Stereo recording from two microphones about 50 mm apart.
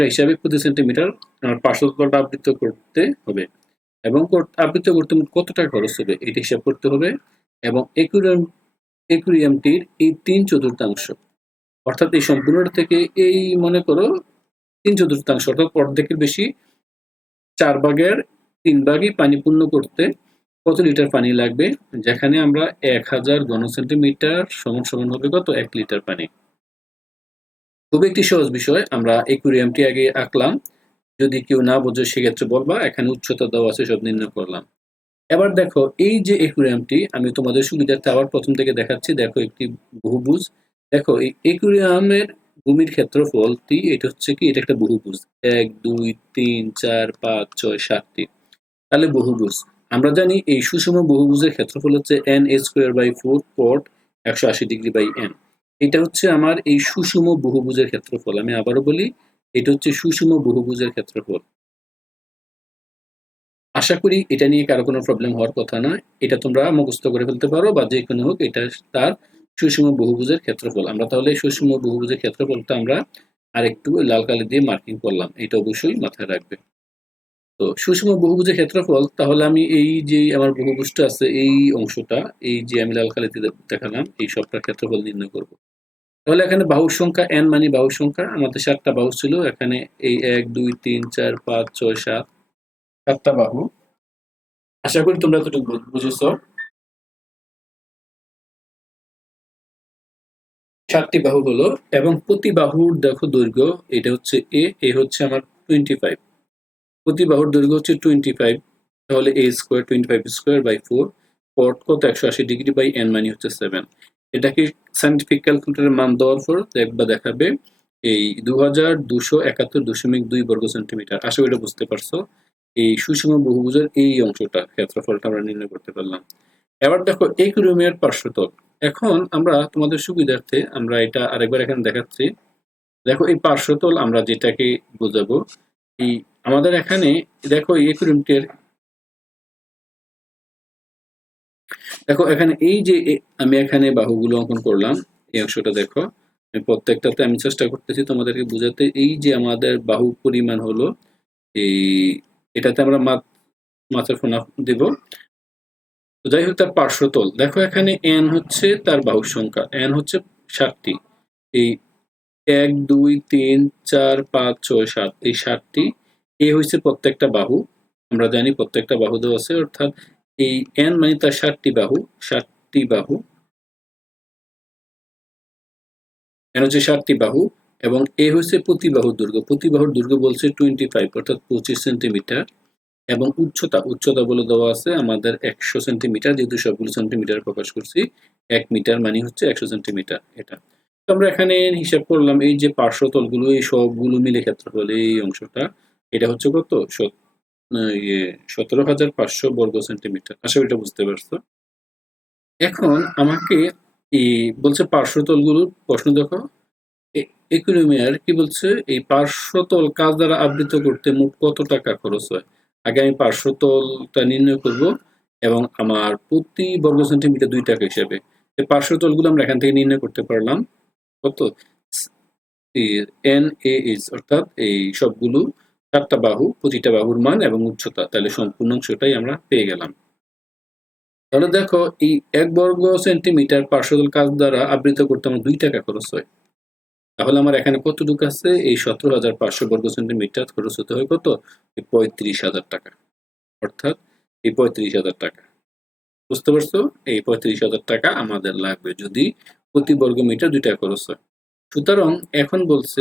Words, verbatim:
হিসাবে প্রতি সেন্টিমিটার আমার পার্শ্ব তলটা আবৃত করতে হবে এবং আবৃত করতে কত টাকা খরচ হবে এটা হিসাব করতে হবে এবং একুরিয়াম একুরিয়ামটির এই তিন চতুর্থাংশ অর্থাৎ এই সম্পূর্ণটা থেকে এই মনে করো তিন চতুর্থাংশ অর্থাৎ অর্ধেকের বেশি চার ভাগের তিন ভাগই পানি পূর্ণ করতে কত লিটার পানি লাগবে, যেখানে আমরা এক হাজার ঘন সেন্টিমিটার সমান সমান হবে কত এক লিটার পানি। খুব একটি সহজ বিষয়, আমরা একুরিয়ামটি আগে আঁকলাম, যদি কেউ না বোঝে সেক্ষেত্রে বলবা, এখানে উচ্চতা দেওয়া আছে সব নির্ণয় করলাম। এবার দেখো এই যে একুরিয়ামটি আমি তোমাদের সুবিধার্থে আবার প্রথম থেকে দেখাচ্ছি, দেখো একটি বহুভুজ, দেখো এই একুরিয়ামের ভূমির ক্ষেত্রফলটি এটা হচ্ছে কি এটা একটা বহুভুজ, এক দুই তিন চার পাঁচ ছয় সাতটি, তাহলে বহুভুজ আমরা জানি এই সুষম বহুভুজের ক্ষেত্রফল হচ্ছে N A square by four কট একশো আশি ডিগ্রি বাই এন। এটা হচ্ছে আমার এই সুষম বহুভুজের ক্ষেত্রফল। আমি আবারও বলি, এটা হচ্ছে সুষম বহুভুজের ক্ষেত্রফল। আশা করি এটা নিয়ে কারো কোনো প্রবলেম হওয়ার কথা না, এটা তোমরা মুখস্থ করে ফেলতে পারো বা যে কোনো হোক, এটা তার সুষম বহুভুজের ক্ষেত্রফল। আমরা তাহলে সুষম বহুভুজের ক্ষেত্রফলটা আমরা আরেকটু লাল কালি দিয়ে মার্কিং করলাম, এটা অবশ্যই মাথায় রাখবে। তো সুষম বহুভুজের ক্ষেত্রফল, তাহলে আমি এই যে আমার বহুভুজটা আছে এই অংশটা, এই যে আমি লাল কালিতে দেখালাম, এই সবটার ক্ষেত্রফল নির্ণয় করব। তাহলে এখানে বাহুর সংখ্যা এন মানে বাহুর সংখ্যা, আমাদের সাতটা বাহু ছিল, এখানে এই এক দুই তিন চার পাঁচ ছয় সাত সাতটা বাহু। আশা করি তোমরা এতটুকু বুঝেছ। সাতটি বাহু হলো এবং প্রতি বাহুর দেখো দৈর্ঘ্য, এটা হচ্ছে এ, এ হচ্ছে আমার টোয়েন্টি ফাইভ, প্রতি বাহুর দৈর্ঘ্য হচ্ছে টোয়েন্টি ফাইভ, তাহলে এ square twenty five square by four কট কত একশো আশি ডিগ্রি বাই এন মানে হচ্ছে সেভেন। এটাকে সাইন্টিফিক ক্যালকুলেটরের মান দেওয়ার পর দেখবা দেখাবে এই দু হাজার দুশো একাত্তর দশমিক দুই বর্গ সেন্টিমিটার। আশা করি এটা বুঝতে পারছো। এই সুষম বহুভুজের এই অংশটা ক্ষেত্রফলটা আমরা নির্ণয় করতে পারলাম। এবার দেখো একুরিয়ামের পার্শ্বতল, এখন আমরা তোমাদের সুবিধার্থে আমরা এটা আরেকবার এখানে দেখাচ্ছি। দেখো এই পার্শ্বতল আমরা যেটাকে বোঝাবো, এই আমাদের এখানে দেখো একুরিয়ামটির, দেখো এখানে এই যে আমি এখানে বাহুগুলো অঙ্কন করলাম, এই অংশটা দেখো আমি প্রত্যেকটাতে আমি চেষ্টা করতেছি তোমাদেরকে বোঝাতে। এই যে আমাদের বাহু পরিমাণ হলো এই, এটাতে আমরা মাছের ফোনা দেব। তো যাই হোক, তার পার্শ্বতল দেখো এখানে এন হচ্ছে তার বাহুর সংখ্যা, এন হচ্ছে ষাটটি, এই এক দুই তিন চার পাঁচ ছয় সাত এই ষাটটি, এ হচ্ছে প্রত্যেকটা বাহু, আমরা জানি প্রত্যেকটা বাহু দেওয়া আছে, অর্থাৎ এই এন মানে তার ষাটটি বাহু, ষাটটি বাহু এন হচ্ছে ষাটটি বাহু এবং এ হচ্ছে প্রতি বাহুর দৈর্ঘ্য, প্রতি বাহুর দৈর্ঘ্য বলছে টোয়েন্টি ফাইভ অর্থাৎ পঁচিশ সেন্টিমিটার এবং উচ্চতা উচ্চতা বলে দেওয়া আছে আমাদের একশো সেন্টিমিটার, যেহেতু সবগুলো সেন্টিমিটার প্রকাশ করছি, এক মিটার মানে হচ্ছে একশো সেন্টিমিটার। এটা আমরা এখানে হিসাব করলাম, এই যে পার্শ্বতলগুলো এই সবগুলো মিলে ক্ষেত্রফল এই অংশটা, এটা হচ্ছে কত সতেরো হাজার পাঁচশো বর্গ সেন্টিমিটার। আশা করি এটা বুঝতে পারছো। এখন আমাকে এই বলছে পার্শ্বতলগুলোর প্রশ্ন, দেখো একুরিয়ামের কি বলছে, এই পার্শ্বতল কাজ দ্বারা আবৃত করতে মোট কত টাকা খরচ হয়। আগে আমি পার্শ্বতলটা নির্ণয় করব এবং আমার প্রতি বর্গ সেন্টিমিটার দুই টাকা হিসাবে এই পার্শ্বতলগুলো আমরা এখান থেকে নির্ণয় করতে পারলাম। কত এন এ ইজ অর্থাৎ এই সবগুলো চারটা বাহু, প্রতিটা বাহুর মান এবং উচ্চতা, তাহলে সম্পূর্ণ অংশটাই আমরা পেয়ে গেলাম। তাহলে দেখো এই এক বর্গ সেন্টিমিটার পার্শ্বতল কাজ দ্বারা আবৃত করতে আমার দুই টাকা খরচ হয়। তাহলে আমার এখানে কতটুকু আছে, এই সতেরো হাজার পাঁচশো বর্গ সেন্টিমিটার খরচ হতে হয় কত, পঁয়ত্রিশ হাজার টাকা, অর্থাৎ এই পঁয়ত্রিশ হাজার টাকা। বুঝতে পারছো, এই পঁয়ত্রিশ হাজার টাকা আমাদের লাগবে যদি প্রতি বর্গ মিটার দুই টাকা খরচ হয়। সুতরাং এখন বলছে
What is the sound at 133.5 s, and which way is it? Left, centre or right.
Speech, centre.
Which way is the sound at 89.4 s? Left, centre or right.
Centre.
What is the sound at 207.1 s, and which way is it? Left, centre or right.
Speech, centre.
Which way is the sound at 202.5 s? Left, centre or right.
Centre.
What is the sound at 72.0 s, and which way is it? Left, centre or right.
Speech, centre.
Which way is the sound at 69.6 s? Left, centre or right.
Centre.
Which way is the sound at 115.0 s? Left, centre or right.
Centre.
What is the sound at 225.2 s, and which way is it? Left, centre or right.
Speech, centre.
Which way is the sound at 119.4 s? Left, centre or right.
Centre.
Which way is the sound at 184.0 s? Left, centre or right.
Centre.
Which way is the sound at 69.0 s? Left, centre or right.
Centre.